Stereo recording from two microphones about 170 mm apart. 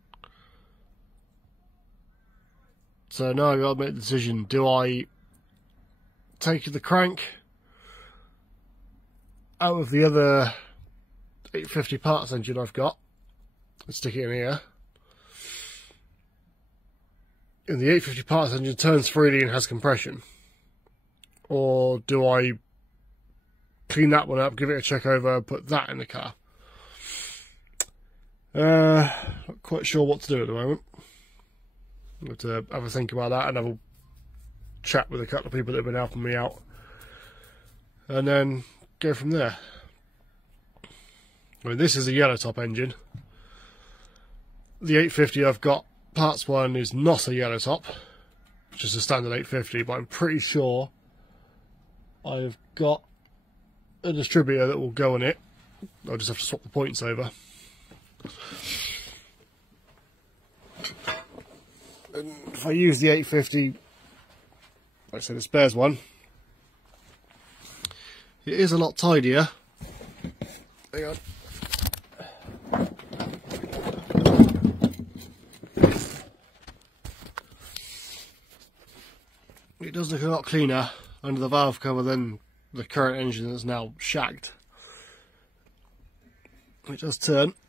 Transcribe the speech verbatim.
So now I got to make the decision. Do I take the crank out of the other eight fifty parts engine I've got and stick it in here? And the eight fifty parts engine turns freely and has compression. Or do I clean that one up, give it a check over, put that in the car? Uh, not quite sure what to do at the moment. I have to have a think about that and have a chat with a couple of people that have been helping me out. And then go from there. I mean, this is a yellow top engine. The eight fifty I've got, parts one, is not a yellow top. It's just a standard eight fifty, but I'm pretty sure I've got a distributor that will go on it. I'll just have to swap the points over. And if I use the eight fifty, like I said, the spares one, it is a lot tidier. Hang on. It does look a lot cleaner under the valve cover than the current engine that's now shagged. It does turn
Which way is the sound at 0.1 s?
5° left (ahead or behind).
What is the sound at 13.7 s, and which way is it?
Rub, 5° left (ahead or behind).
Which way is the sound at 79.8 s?
5° left (ahead or behind).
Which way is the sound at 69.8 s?
80° left.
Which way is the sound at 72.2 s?
10° left (ahead or behind).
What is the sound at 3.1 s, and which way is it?
Speech, 5° left (ahead or behind).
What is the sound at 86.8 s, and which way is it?
Speech, 10° left (ahead or behind).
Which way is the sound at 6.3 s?
10° left (ahead or behind).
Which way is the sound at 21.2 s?
10° left (ahead or behind).